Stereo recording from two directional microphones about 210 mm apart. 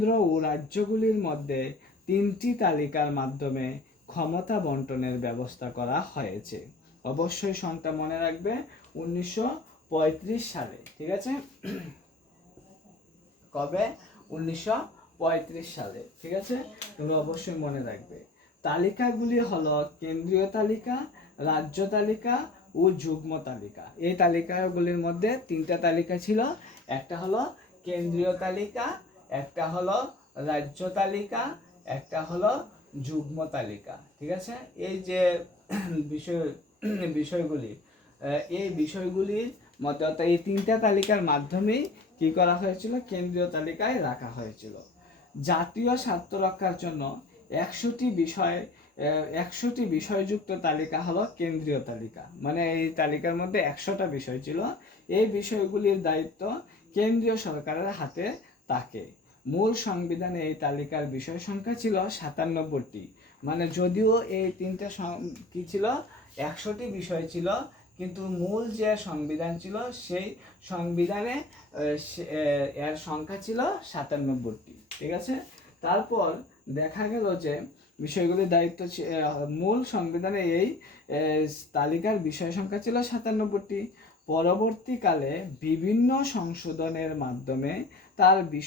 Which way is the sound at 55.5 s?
45° left (ahead or behind).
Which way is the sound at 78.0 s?
45° left (ahead or behind).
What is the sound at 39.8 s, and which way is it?
Speech, 25° left (ahead or behind).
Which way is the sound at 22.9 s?
50° left (ahead or behind).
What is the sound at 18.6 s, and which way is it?
Speech, 50° left (ahead or behind).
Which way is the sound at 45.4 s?
50° left (ahead or behind).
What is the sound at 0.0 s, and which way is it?
Speech, 45° left (ahead or behind).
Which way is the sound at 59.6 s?
45° left (ahead or behind).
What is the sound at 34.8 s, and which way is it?
Speech, centre (ahead or behind).